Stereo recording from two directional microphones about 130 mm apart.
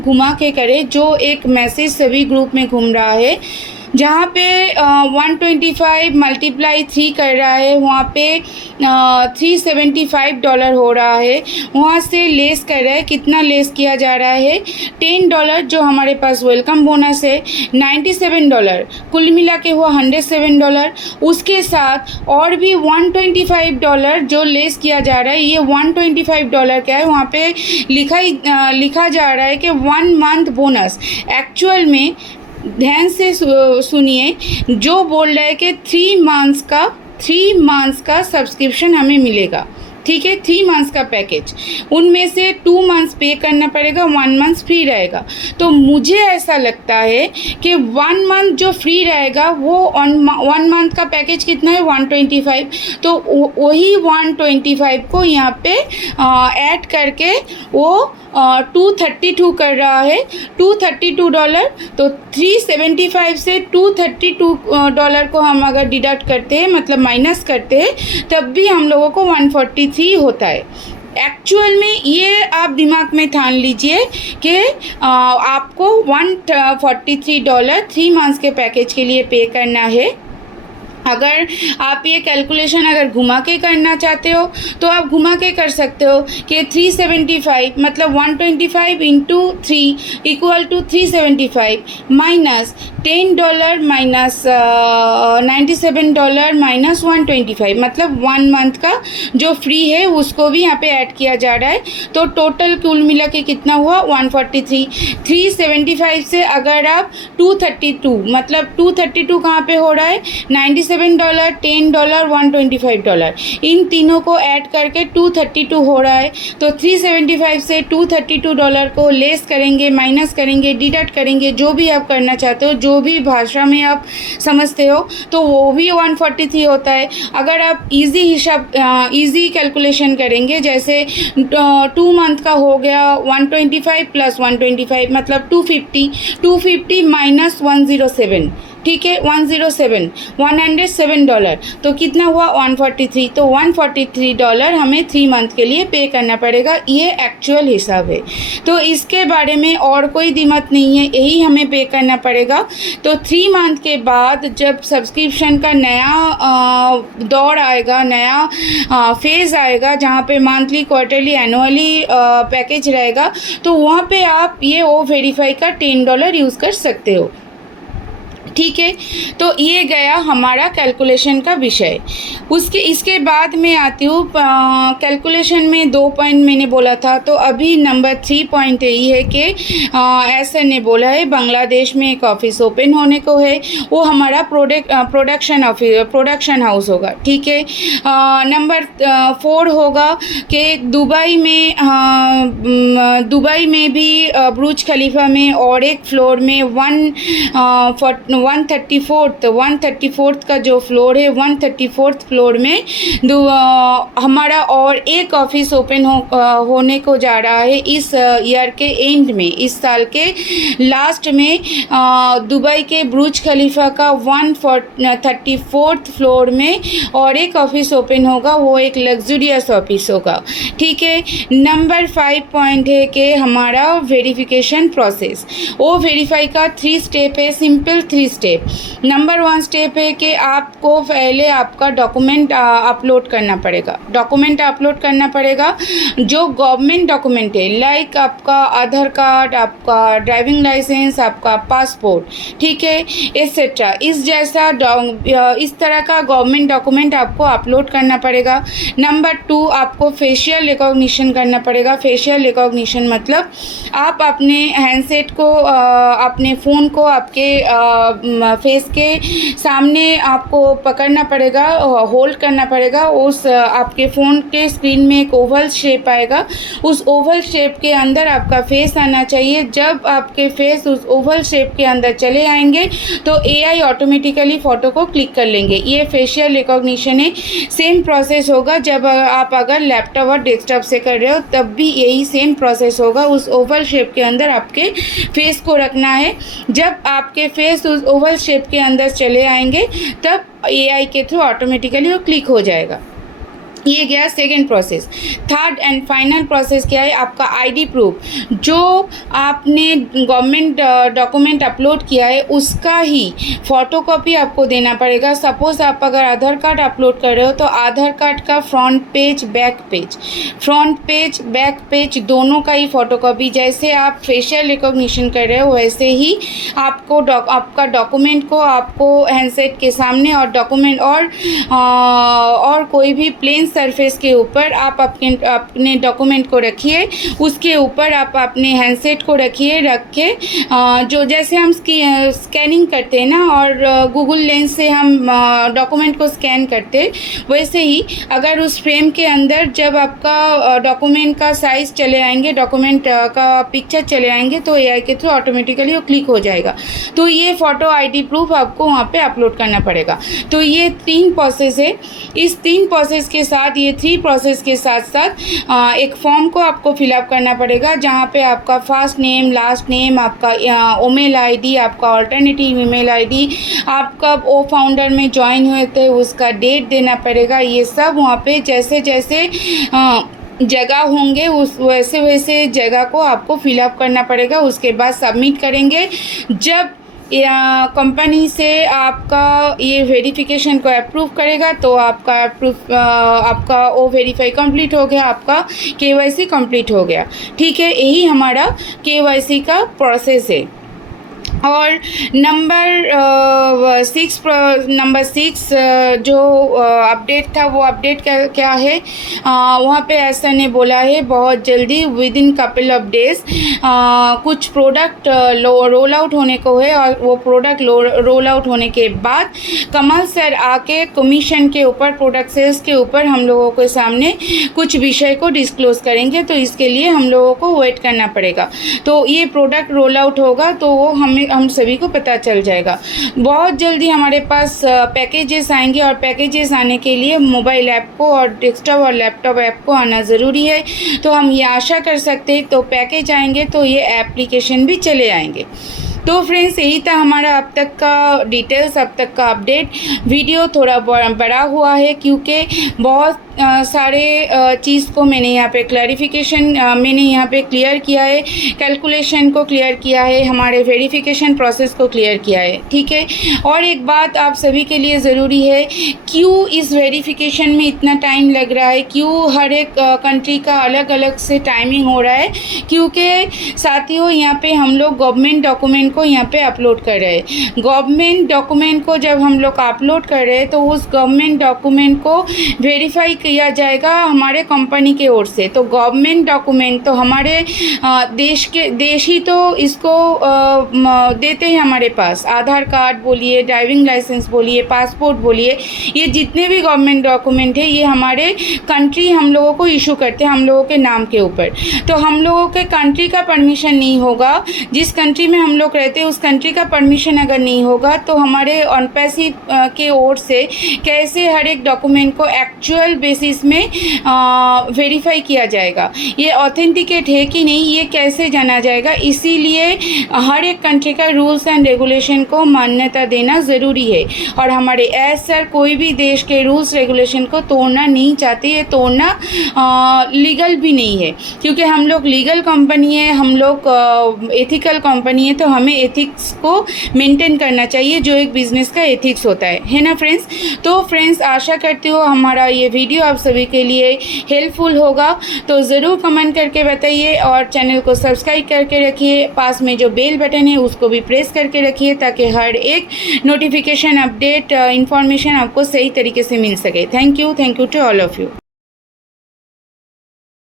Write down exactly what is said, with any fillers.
घुमा के करे, जो एक मैसेज सभी ग्रुप में घूम रहा है, जहाँ पे one twenty five multiply three कर रहा है वहाँ पे थ्री सेवेंटी फाइव डॉलर हो रहा है, वहाँ से लेस कर रहा है। कितना लेस किया जा रहा है? टेन डॉलर जो हमारे पास वेलकम बोनस है, नाइन्टी सेवन डॉलर, कुल मिला के हुआ हंड्रेड सेवन डॉलर। उसके साथ और भी वन ट्वेंटी फाइव डॉलर जो लेस किया जा रहा है। ये वन ट्वेंटी फाइव डॉलर क्या है? वहाँ पे लिखा लिखा जा रहा है कि वन मंथ बोनस। एक्चुअल में ध्यान से सुनिए, जो बोल रहा है कि थ्री मंथ्स का थ्री मंथ्स का सब्सक्रिप्शन हमें मिलेगा, ठीक है, थ्री मंथ्स का पैकेज, उनमें से टू मंथ्स पे करना पड़ेगा, वन मंथ फ्री रहेगा। तो मुझे ऐसा लगता है कि वन मंथ जो फ्री रहेगा वो ऑन वन मंथ का पैकेज कितना है? One twenty five. तो वही वन ट्वेंटी फाइव को यहाँ पे ऐड करके वो टू थर्टी टू कर रहा है, टू थर्टी टू डॉलर। तो थ्री सेवेंटी फाइव से टू थर्टी टू डॉलर को हम अगर डिडक्ट करते हैं, मतलब माइनस करते हैं, तब भी हम लोगों को वन फोर्टी थ्री होता है। एक्चुअल में ये आप दिमाग में ठान लीजिए कि आपको one forty three dollar three months के पैकेज के लिए पे करना है। अगर आप ये कैलकुलेशन अगर घुमा के करना चाहते हो तो आप घुमा के कर सकते हो कि थ्री सेवेंटी फाइव मतलब one twenty five into three equal to three seventy five minus ten dollar minus ninety seven dollar minus one twenty five, मतलब वन मंथ का जो फ्री है उसको भी यहाँ पे ऐड किया जा रहा है। तो टोटल कुल मिला के कितना हुआ? One forty three. Three seventy five से अगर आप टू थर्टी टू मतलब टू थर्टी टू कहाँ पे हो रहा है? Ninety seven dollar, ten dollar, one twenty five dollar, इन तीनों को ऐड करके टू थर्टी टू हो रहा है। तो थ्री सेवेंटी फाइव से टू थर्टी टू डॉलर को लेस करेंगे, माइनस करेंगे, डिडक्ट करेंगे, जो भी आप करना चाहते हो, जो भी भाषा में आप समझते हो, तो वो भी वन फोर्टी थ्री होता है। अगर आप इजी हिसाब इजी कैलकुलेशन करेंगे, जैसे टू मंथ का हो गया one twenty five plus one twenty five मतलब to fifty, to fifty minus one zero seven, ठीक है, one zero seven, one hundred seven dollar, तो कितना हुआ? One forty three. तो वन फोर्टी थ्री डॉलर हमें थ्री मंथ के लिए पे करना पड़ेगा, ये एक्चुअल हिसाब है। तो इसके बारे में और कोई दिक्कत नहीं है, यही हमें पे करना पड़ेगा। तो थ्री मंथ के बाद जब सब्सक्रिप्शन का नया दौर आएगा, नया फेज़ आएगा, जहाँ पे मंथली, क्वार्टरली, एनुअली पैकेज रहेगा, तो वहाँ पे आप ये ओ वेरीफाई का टेन डॉलर यूज़ कर सकते हो, ठीक है। तो ये गया हमारा कैलकुलेशन का विषय। उसके इसके बाद मैं आती हूँ कैलकुलेशन में दो पॉइंट मैंने बोला था, तो अभी नंबर थ्री पॉइंट यही है कि ऐसा ने बोला है बांग्लादेश में एक ऑफिस ओपन होने को है, वो हमारा product production office production house होगा, ठीक है। नंबर फोर होगा कि दुबई में दुबई में भी बुर्ज खलीफा में और एक फ्लोर में one one thirty fourth one thirty fourth का जो फ्लोर है, वन थर्टी फोर्थ फ्लोर में हमारा और एक ऑफिस ओपन हो, होने को जा रहा है इस ईयर के एंड में, इस साल के लास्ट में। दुबई के बुर्ज खलीफा का वन थर्टी फोर्थ फ्लोर में और एक ऑफिस ओपन होगा, वो एक लग्जूरियस ऑफिस होगा, ठीक है। नंबर फाइव पॉइंट है कि हमारा वेरिफिकेशन प्रोसेस, वो वेरीफाई का थ्री स्टेप है, simple three step. Number one step है कि आपको पहले आपका डॉक्यूमेंट अपलोड करना पड़ेगा, डॉक्यूमेंट अपलोड करना पड़ेगा जो गवर्नमेंट डॉक्यूमेंट है, लाइक आपका आधार कार्ड, आपका ड्राइविंग लाइसेंस, आपका पासपोर्ट, ठीक है, एक्सेट्रा। इस जैसा इस तरह का गवर्नमेंट डॉक्यूमेंट आपको अपलोड करना पड़ेगा। नंबर टू, आपको फेशियल रिकॉग्निशन करना पड़ेगा। फेशियल रिकॉग्निशन मतलब आप अपने हैंडसेट को, अपने फ़ोन को आपके फेस के सामने आपको पकड़ना पड़ेगा, होल्ड करना पड़ेगा। उस आपके फ़ोन के स्क्रीन में एक ओवल शेप आएगा, उस ओवल शेप के अंदर आपका फेस आना चाहिए। जब आपके फेस उस ओवल शेप के अंदर चले आएंगे तो एआई ऑटोमेटिकली फ़ोटो को क्लिक कर लेंगे। ये फेशियल रिकॉग्निशन है। सेम प्रोसेस होगा जब आप अगर लैपटॉप और डेस्कटॉप से कर रहे हो, तब भी यही सेम प्रोसेस होगा। उस ओवल शेप के अंदर आपके फेस को रखना है। जब आपके फेस उस ओवल शेप के अंदर चले आएंगे तब एआई के थ्रू ऑटोमेटिकली वो क्लिक हो जाएगा। ये गया second process. Third and final process क्या है, आपका आईडी प्रूफ, जो आपने गवर्नमेंट डॉक्यूमेंट अपलोड किया है उसका ही फ़ोटोकॉपी आपको देना पड़ेगा। सपोज़ आप अगर आधार कार्ड अपलोड कर रहे हो तो आधार कार्ड का front page back page front page back page दोनों का ही फ़ोटोकॉपी, जैसे आप फेशियल रिकॉग्निशन कर रहे हो वैसे ही आपको आपका डॉक्यूमेंट को आपको हैंडसेट के सामने और डॉक्यूमेंट और आ, और कोई भी प्लेन सरफेस के ऊपर आप अपने अपने डॉक्यूमेंट को रखिए, उसके ऊपर आप अपने हैंडसेट को रखिए, रख के जो जैसे हम स्कैनिंग करते हैं ना और गूगल लेंस से हम डॉक्यूमेंट को स्कैन करते हैं, वैसे ही अगर उस फ्रेम के अंदर जब आपका डॉक्यूमेंट का साइज़ चले आएंगे, डॉक्यूमेंट का पिक्चर चले आएंगे तो एआई के थ्रू ऑटोमेटिकली वो क्लिक हो जाएगा। तो ये फ़ोटो आईडी प्रूफ आपको वहाँ पे अपलोड करना पड़ेगा। तो ये तीन प्रोसेस है। इस तीन प्रोसेस के साथ ये थ्री प्रोसेस के साथ साथ एक फॉर्म को आपको फिलअप करना पड़ेगा, जहाँ पे आपका फर्स्ट नेम, लास्ट नेम, आपका ईमेल आईडी, आपका अल्टरनेटिव ईमेल आईडी, आपका ओ फाउंडर में ज्वाइन हुए थे उसका डेट देना पड़ेगा। ये सब वहाँ पे जैसे जैसे आ, जगह होंगे उस वैसे वैसे जगह को आपको फिलअप करना पड़ेगा। उसके बाद सबमिट करेंगे। जब या कंपनी से आपका ये वेरिफिकेशन को अप्रूव करेगा तो आपका अप्रूव आपका वो वेरीफाई कंप्लीट हो गया, आपका केवाईसी कंप्लीट हो गया। ठीक है, यही हमारा केवाईसी का प्रोसेस है। और नंबर सिक्स नंबर सिक्स जो अपडेट था वो अपडेट क्या क्या है, वहाँ पे ऐसा ने बोला है बहुत जल्दी with in couple of days कुछ प्रोडक्ट रोल आउट होने को है, और वो प्रोडक्ट रोल आउट होने के बाद कमल सर आके कमीशन के ऊपर, प्रोडक्ट सेल्स के ऊपर हम लोगों के सामने कुछ विषय को डिस्क्लोज करेंगे। तो इसके लिए हम लोगों को वेट करना पड़ेगा। तो ये प्रोडक्ट रोल आउट होगा तो वो हमें हम सभी को पता चल जाएगा। बहुत जल्दी हमारे पास पैकेजेस आएंगे, और पैकेजेस आने के लिए मोबाइल ऐप को और डेस्कटॉप और लैपटॉप ऐप को आना ज़रूरी है। तो हम ये आशा कर सकते हैं तो पैकेज आएंगे तो ये एप्लीकेशन भी चले आएंगे। तो फ्रेंड्स, यही था हमारा अब तक का डिटेल्स, अब तक का अपडेट। वीडियो थोड़ा बड़ा हुआ है क्योंकि बहुत आ, सारे चीज़ को मैंने यहाँ पे क्लैरिफिकेशन मैंने यहाँ पे क्लियर किया है, कैलकुलेशन को क्लियर किया है, हमारे वेरिफिकेशन प्रोसेस को क्लियर किया है। ठीक है, और एक बात आप सभी के लिए ज़रूरी है, क्यों इस वेरिफिकेशन में इतना टाइम लग रहा है, क्यों हर एक कंट्री का अलग अलग से टाइमिंग हो रहा है, क्योंकि साथियों यहाँ पे हम लोग गवर्नमेंट डॉक्यूमेंट को यहाँ पे अपलोड कर रहे हैं। गवर्नमेंट डॉक्यूमेंट को जब हम लोग अपलोड कर रहे हैं तो उस गवर्नमेंट डॉक्यूमेंट को वेरीफाई किया जाएगा हमारे कंपनी के ओर से। तो गवर्नमेंट डॉक्यूमेंट तो हमारे देश के देश ही तो इसको देते हैं हमारे पास। आधार कार्ड बोलिए, ड्राइविंग लाइसेंस बोलिए, पासपोर्ट बोलिए, ये जितने भी गवर्नमेंट डॉक्यूमेंट है ये हमारे कंट्री हम लोगों को इशू करते हैं हम लोगों के नाम के ऊपर। तो हम लोगों के कंट्री का परमिशन नहीं होगा, जिस कंट्री में हम लोग रहते हैं उस कंट्री का परमिशन अगर नहीं होगा तो हमारे ऑनपैसी के ओर से कैसे हर एक डॉक्यूमेंट को एक्चुअल बेसिस में वेरीफाई किया जाएगा, ये ऑथेंटिकेट है कि नहीं, ये कैसे जाना जाएगा। इसीलिए हर एक कंट्री का रूल्स एंड रेगुलेशन को मान्यता देना ज़रूरी है, और हमारे एज सर कोई भी देश के रूल्स रेगुलेशन को तोड़ना नहीं चाहते, ये तोड़ना आ, लीगल भी नहीं है, क्योंकि हम लोग लीगल कंपनी है, हम लोग एथिकल कंपनी है, तो हमें एथिक्स को मेंटेन करना चाहिए जो एक बिज़नेस का एथिक्स होता है, है ना फ्रेंड्स। तो फ्रेंड्स, आशा करती हूँ हमारा ये वीडियो आप सभी के लिए हेल्पफुल होगा। तो ज़रूर कमेंट करके बताइए, और चैनल को सब्सक्राइब करके रखिए, पास में जो बेल बटन है उसको भी प्रेस करके रखिए ताकि हर एक नोटिफिकेशन, अपडेट, इंफॉर्मेशन आपको सही तरीके से मिल सके। Thank you thank you to all of you.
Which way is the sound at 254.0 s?
40° right (ahead or behind).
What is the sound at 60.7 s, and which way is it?
A woman's voice, 40° right (ahead or behind).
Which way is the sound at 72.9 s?
50° right (ahead or behind).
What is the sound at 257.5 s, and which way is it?
Female singing, 50° right (ahead or behind).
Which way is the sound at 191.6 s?
50° right (ahead or behind).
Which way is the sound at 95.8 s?
40° right (ahead or behind).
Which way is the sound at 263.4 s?
45° right (ahead or behind).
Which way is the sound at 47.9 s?
40° right (ahead or behind).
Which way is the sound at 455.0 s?
45° right (ahead or behind).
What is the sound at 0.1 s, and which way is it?
A woman's voice, 40° right (ahead or behind).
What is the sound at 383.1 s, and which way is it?
A woman's voice, 40° right (ahead or behind).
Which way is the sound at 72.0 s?
40° right (ahead or behind).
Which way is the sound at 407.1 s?
45° right (ahead or behind).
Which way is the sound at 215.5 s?
40° right (ahead or behind).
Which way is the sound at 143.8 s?
40° right (ahead or behind).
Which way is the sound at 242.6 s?
45° right (ahead or behind).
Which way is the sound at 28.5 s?
45° right (ahead or behind).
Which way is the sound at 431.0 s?
40° right (ahead or behind).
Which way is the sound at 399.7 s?
40° right (ahead or behind).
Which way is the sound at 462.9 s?
40° right (ahead or behind).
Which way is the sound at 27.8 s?
5° left (ahead or behind).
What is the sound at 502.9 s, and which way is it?
Speech, 40° right (ahead or behind).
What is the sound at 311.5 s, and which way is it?
A woman's voice, 45° right (ahead or behind).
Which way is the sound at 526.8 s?
40° right (ahead or behind).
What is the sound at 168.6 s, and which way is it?
A woman's voice, 45° right (ahead or behind).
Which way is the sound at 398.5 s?
15° left (ahead or behind).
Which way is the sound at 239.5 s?
40° right (ahead or behind).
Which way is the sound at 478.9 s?
45° right (ahead or behind).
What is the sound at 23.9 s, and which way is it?
A woman's voice, 45° right (ahead or behind).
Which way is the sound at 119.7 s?
40° right (ahead or behind).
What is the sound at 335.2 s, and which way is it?
A woman's voice, 40° right (ahead or behind).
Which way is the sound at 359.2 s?
45° right (ahead or behind).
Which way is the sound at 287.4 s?
40° right (ahead or behind).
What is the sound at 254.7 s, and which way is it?
A woman's voice, 45° right (ahead or behind).